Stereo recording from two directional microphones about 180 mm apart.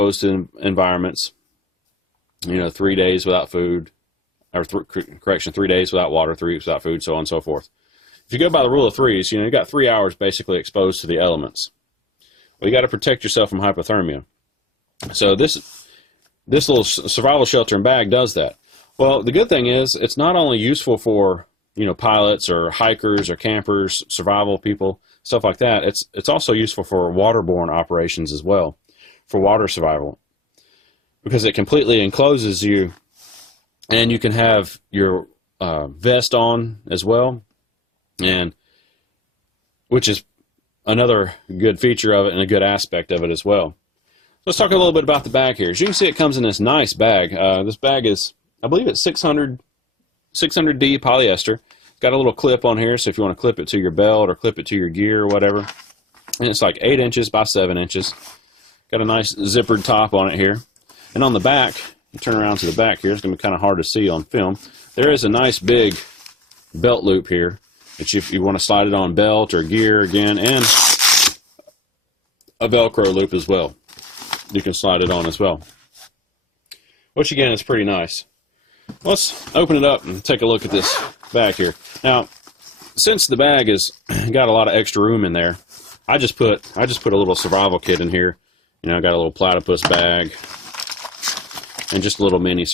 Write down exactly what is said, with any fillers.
exposed to environments, you know, three days without food, or th correction, three days without water, three weeks without food, so on and so forth. If you go by the rule of threes, you know, you got three hours basically exposed to the elements. Well, you got to protect yourself from hypothermia. So this, this little survival shelter and bag does that. Well, the good thing is it's not only useful for, you know, pilots or hikers or campers, survival people, stuff like that. It's, it's also useful for waterborne operations as well, for water survival, because it completely encloses you, and you can have your uh, vest on as well, and which is another good feature of it and a good aspect of it as well. So let's talk a little bit about the bag here. As you can see, it comes in this nice bag. Uh, this bag is, I believe it's six hundred D polyester. It's got a little clip on here, so if you want to clip it to your belt or clip it to your gear or whatever. And it's like eight inches by seven inches. Got a nice zippered top on it here. And on the back, you turn around to the back here, it's going to be kind of hard to see on film. There is a nice big belt loop here that you, if you want to slide it on belt or gear again, and a Velcro loop as well. You can slide it on as well, which again is pretty nice. Let's open it up and take a look at this bag here. Now, since the bag has got a lot of extra room in there, I just put I just put a little survival kit in here. You know, I got a little platypus bag and just a little mini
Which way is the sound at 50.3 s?
35° left (ahead or behind).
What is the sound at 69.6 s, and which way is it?
Speech, 35° left (ahead or behind).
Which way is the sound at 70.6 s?
5° left (ahead or behind).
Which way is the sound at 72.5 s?
30° left (ahead or behind).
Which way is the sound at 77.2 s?
45° left (ahead or behind).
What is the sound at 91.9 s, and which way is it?
Speech, 30° left (ahead or behind).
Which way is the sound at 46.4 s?
30° left (ahead or behind).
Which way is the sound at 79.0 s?
35° left (ahead or behind).